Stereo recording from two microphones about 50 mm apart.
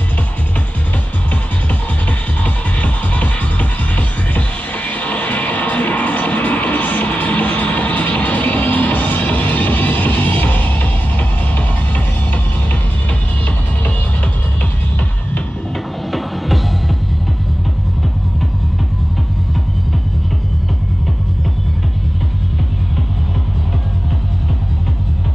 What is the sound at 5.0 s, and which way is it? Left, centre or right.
Music, left.